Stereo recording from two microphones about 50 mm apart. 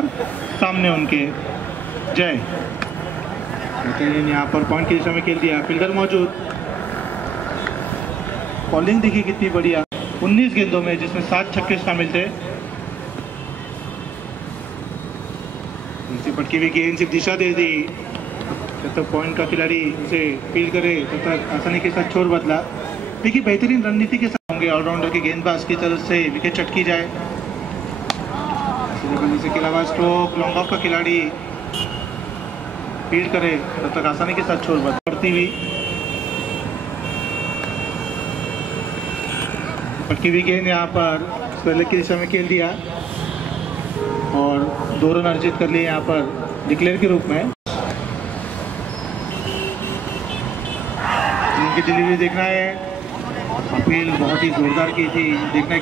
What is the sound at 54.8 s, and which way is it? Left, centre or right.
Speech, centre.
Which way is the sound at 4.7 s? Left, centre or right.
Right.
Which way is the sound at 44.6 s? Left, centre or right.
Left.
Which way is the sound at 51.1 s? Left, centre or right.
Centre.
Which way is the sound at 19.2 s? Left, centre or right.
Right.